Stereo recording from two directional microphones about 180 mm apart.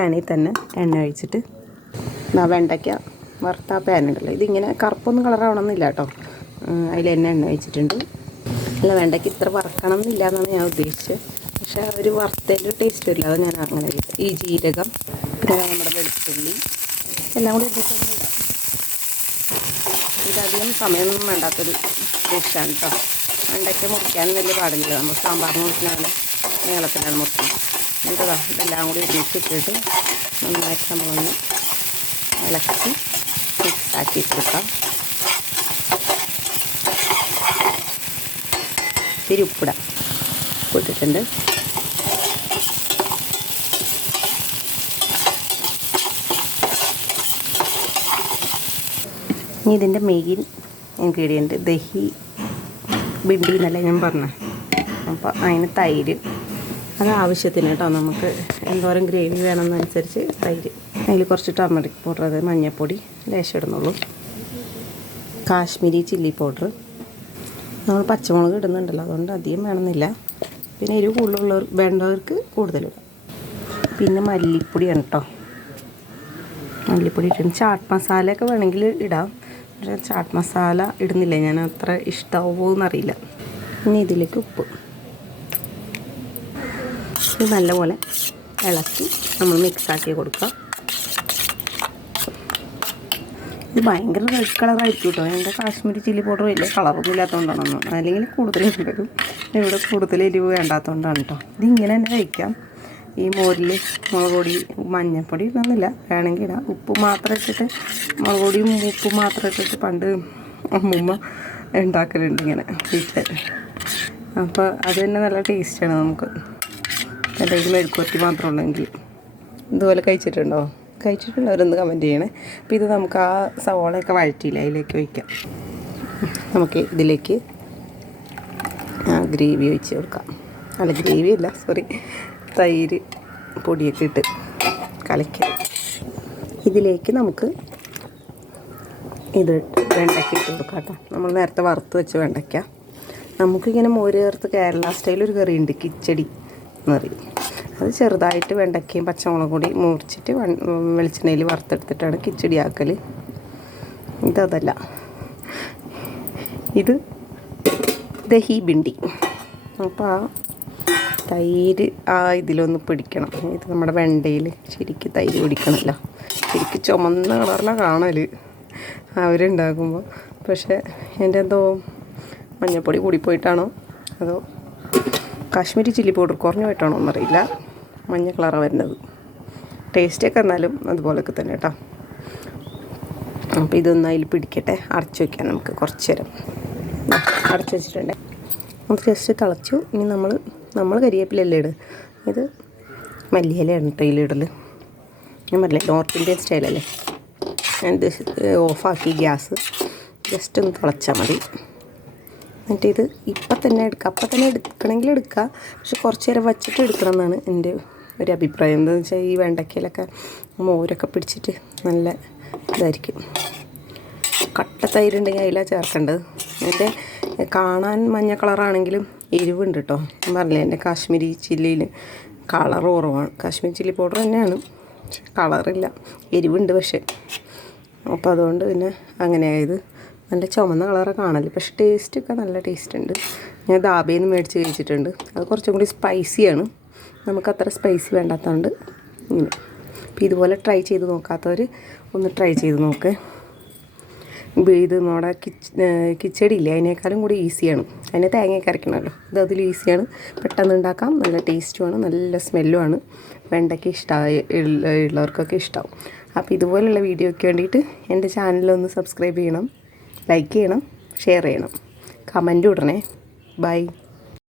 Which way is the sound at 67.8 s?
20° left (ahead or behind).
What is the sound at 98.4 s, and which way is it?
Speech, 30° left (ahead or behind).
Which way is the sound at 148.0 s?
15° left (ahead or behind).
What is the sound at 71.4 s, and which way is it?
Speech, 20° left (ahead or behind).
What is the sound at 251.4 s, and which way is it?
Speech, 15° left (ahead or behind).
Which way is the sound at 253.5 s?
5° left (ahead or behind).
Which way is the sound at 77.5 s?
10° left (ahead or behind).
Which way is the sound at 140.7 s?
10° left (ahead or behind).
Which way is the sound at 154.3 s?
15° left (ahead or behind).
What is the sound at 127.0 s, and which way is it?
Speech, 20° left (ahead or behind).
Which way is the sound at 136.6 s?
15° left (ahead or behind).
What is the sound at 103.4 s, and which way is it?
Filing, 60° left (ahead or behind).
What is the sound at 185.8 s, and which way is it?
Speech, 20° left (ahead or behind).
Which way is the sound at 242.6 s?
5° left (ahead or behind).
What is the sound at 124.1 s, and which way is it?
Speech, 60° left (ahead or behind).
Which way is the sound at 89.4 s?
20° left (ahead or behind).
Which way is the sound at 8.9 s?
20° left (ahead or behind).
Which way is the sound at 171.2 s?
15° left (ahead or behind).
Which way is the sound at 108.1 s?
10° right (ahead or behind).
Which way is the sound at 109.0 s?
15° left (ahead or behind).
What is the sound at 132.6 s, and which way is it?
Speech, 85° left.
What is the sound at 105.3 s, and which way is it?
A woman's voice, 15° left (ahead or behind).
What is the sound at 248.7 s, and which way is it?
Speech, 15° left (ahead or behind).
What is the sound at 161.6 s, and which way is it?
Speech, centre (ahead or behind).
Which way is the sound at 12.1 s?
20° left (ahead or behind).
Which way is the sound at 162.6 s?
15° left (ahead or behind).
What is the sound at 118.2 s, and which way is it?
Speech, 50° left (ahead or behind).